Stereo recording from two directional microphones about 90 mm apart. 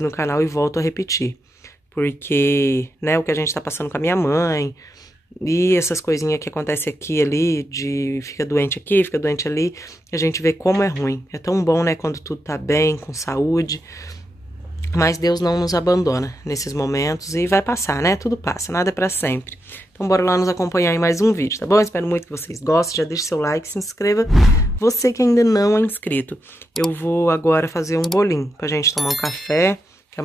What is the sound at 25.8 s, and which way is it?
Speech, 20° left (ahead or behind).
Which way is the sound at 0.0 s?
30° left (ahead or behind).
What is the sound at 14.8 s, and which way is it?
Vehicle, 35° left (ahead or behind).